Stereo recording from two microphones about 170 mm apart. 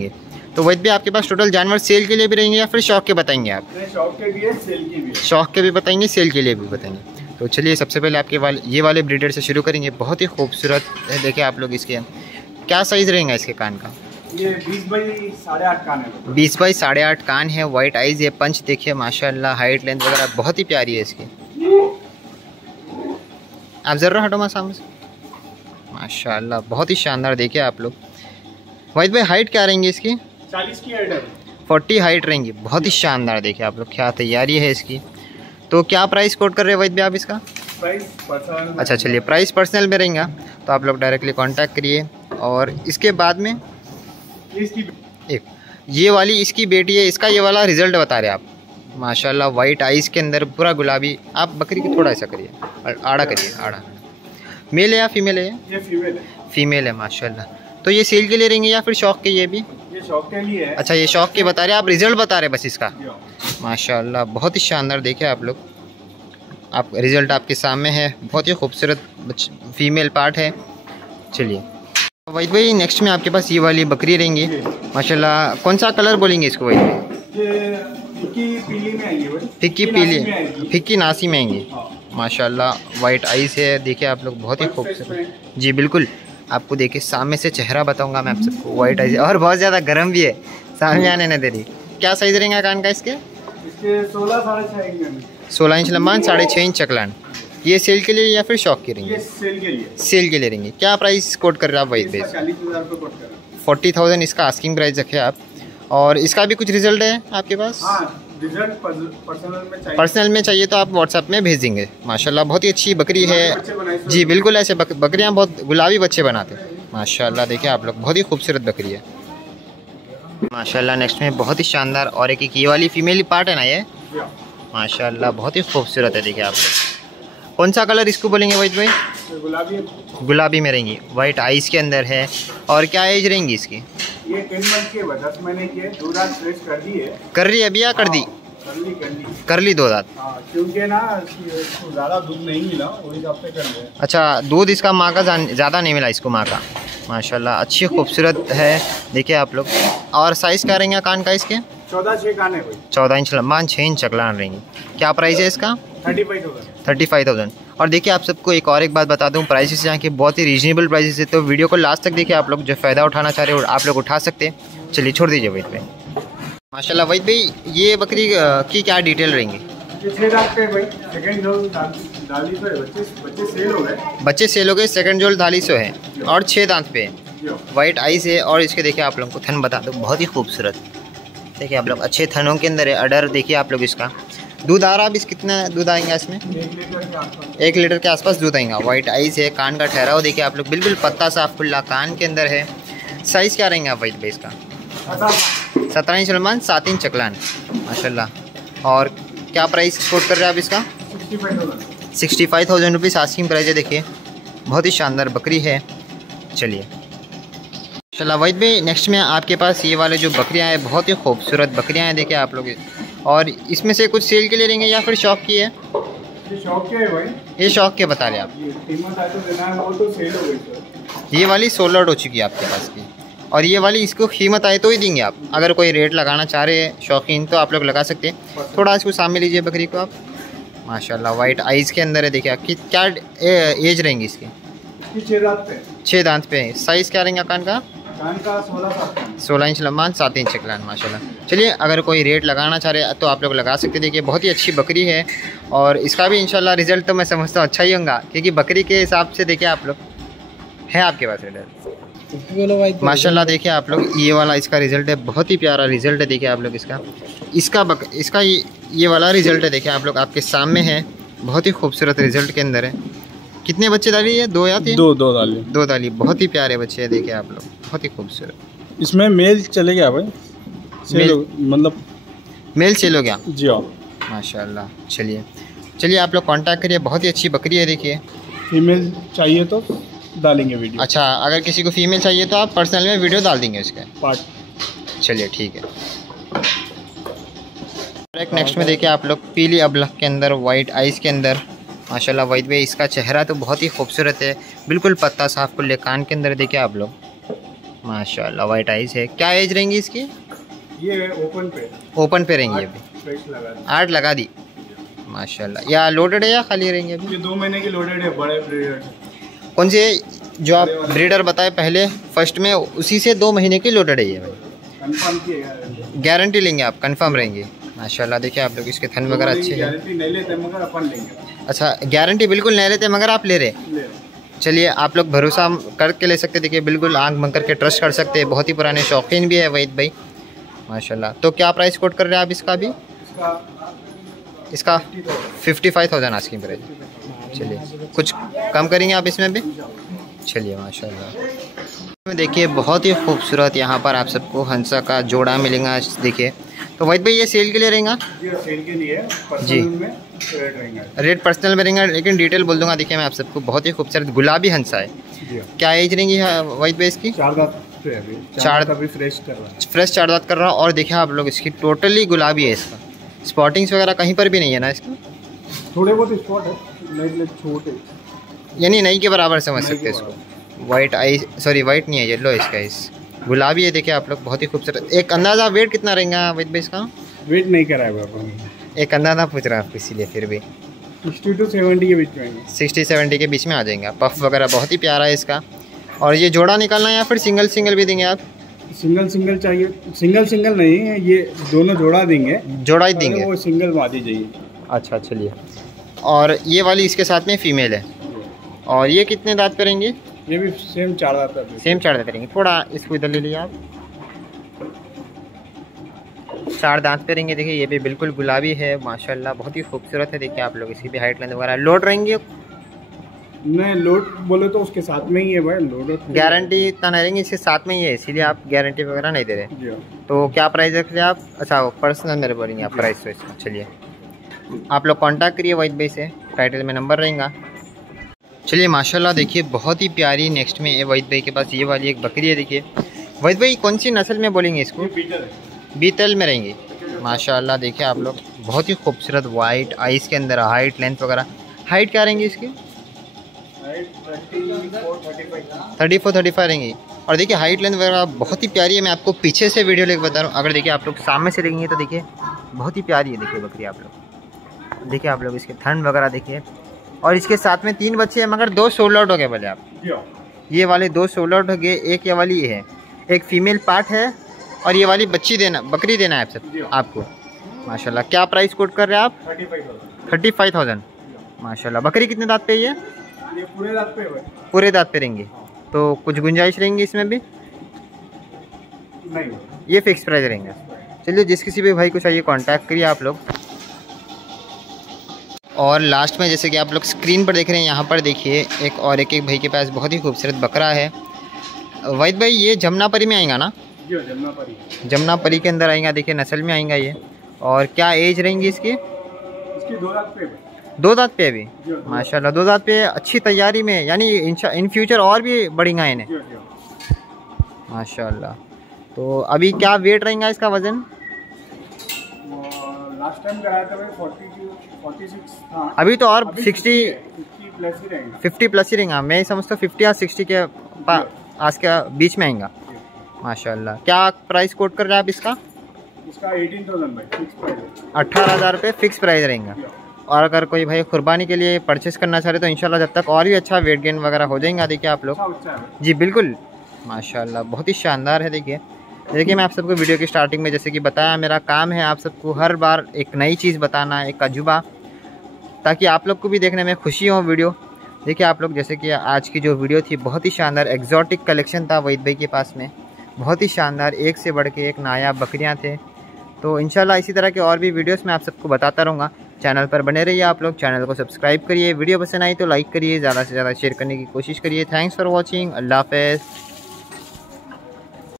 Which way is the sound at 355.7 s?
Centre (ahead or behind).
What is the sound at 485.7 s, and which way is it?
Speech, 5° left (ahead or behind).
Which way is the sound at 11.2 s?
Centre (ahead or behind).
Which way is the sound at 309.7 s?
5° left (ahead or behind).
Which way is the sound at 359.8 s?
Centre (ahead or behind).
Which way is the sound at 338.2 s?
Centre (ahead or behind).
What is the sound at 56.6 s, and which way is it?
A man's voice, centre (ahead or behind).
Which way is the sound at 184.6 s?
10° right (ahead or behind).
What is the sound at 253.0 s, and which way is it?
Speech, centre (ahead or behind).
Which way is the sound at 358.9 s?
60° left (ahead or behind).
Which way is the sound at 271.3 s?
45° left (ahead or behind).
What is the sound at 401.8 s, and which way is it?
Speech, 10° left (ahead or behind).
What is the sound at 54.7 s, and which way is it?
Speech, 5° left (ahead or behind).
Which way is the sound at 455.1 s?
10° left (ahead or behind).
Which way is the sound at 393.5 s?
65° left (ahead or behind).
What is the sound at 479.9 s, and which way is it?
Speech, 15° left (ahead or behind).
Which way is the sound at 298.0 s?
5° right (ahead or behind).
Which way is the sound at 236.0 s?
5° left (ahead or behind).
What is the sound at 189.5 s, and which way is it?
Speech, centre (ahead or behind).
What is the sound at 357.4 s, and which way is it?
Speech, 60° left (ahead or behind).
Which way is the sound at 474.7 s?
10° left (ahead or behind).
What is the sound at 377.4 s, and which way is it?
A man's voice, 60° left (ahead or behind).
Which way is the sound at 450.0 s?
5° left (ahead or behind).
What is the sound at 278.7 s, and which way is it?
Speech, 55° left (ahead or behind).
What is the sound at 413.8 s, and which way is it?
Speech, 80° left.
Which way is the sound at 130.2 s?
Centre (ahead or behind).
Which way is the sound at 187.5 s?
Centre (ahead or behind).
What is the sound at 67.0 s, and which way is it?
A man's voice, centre (ahead or behind).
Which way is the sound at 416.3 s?
15° left (ahead or behind).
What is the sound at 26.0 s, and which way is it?
Speech, 5° right (ahead or behind).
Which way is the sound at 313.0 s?
20° left (ahead or behind).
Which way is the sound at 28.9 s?
Centre (ahead or behind).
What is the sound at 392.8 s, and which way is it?
Speech, 10° left (ahead or behind).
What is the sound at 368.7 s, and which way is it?
Speech, 5° left (ahead or behind).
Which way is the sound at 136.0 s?
5° left (ahead or behind).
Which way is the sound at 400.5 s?
50° left (ahead or behind).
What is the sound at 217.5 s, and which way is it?
Speech, 10° left (ahead or behind).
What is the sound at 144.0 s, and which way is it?
A man's voice, centre (ahead or behind).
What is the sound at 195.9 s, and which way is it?
Speech, 5° left (ahead or behind).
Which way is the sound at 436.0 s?
10° left (ahead or behind).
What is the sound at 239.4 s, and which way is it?
Speech, 5° left (ahead or behind).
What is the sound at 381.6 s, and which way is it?
Speech, 60° left (ahead or behind).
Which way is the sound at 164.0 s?
Centre (ahead or behind).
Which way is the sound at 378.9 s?
5° left (ahead or behind).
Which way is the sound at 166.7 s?
Centre (ahead or behind).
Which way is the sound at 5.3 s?
Centre (ahead or behind).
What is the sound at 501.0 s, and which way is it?
Speech, 10° left (ahead or behind).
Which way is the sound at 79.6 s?
5° left (ahead or behind).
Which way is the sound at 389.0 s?
60° left (ahead or behind).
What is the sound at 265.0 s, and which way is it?
Speech, 40° left (ahead or behind).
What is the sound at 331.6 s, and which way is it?
Speech, centre (ahead or behind).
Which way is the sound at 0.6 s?
Centre (ahead or behind).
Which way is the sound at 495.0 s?
15° left (ahead or behind).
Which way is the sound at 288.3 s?
Centre (ahead or behind).